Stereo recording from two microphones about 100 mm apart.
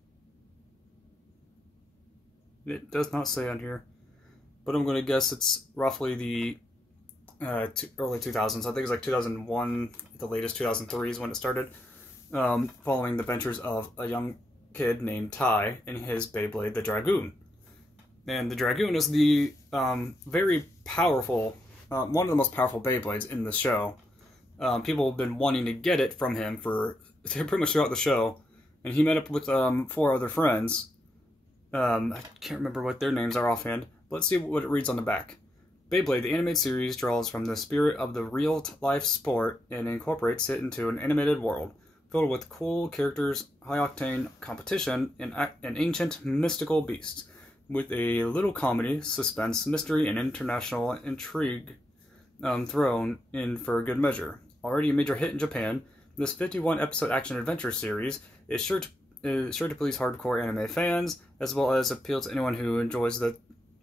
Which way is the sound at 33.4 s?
15° left (ahead or behind).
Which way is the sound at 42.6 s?
5° left (ahead or behind).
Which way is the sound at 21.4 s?
30° left (ahead or behind).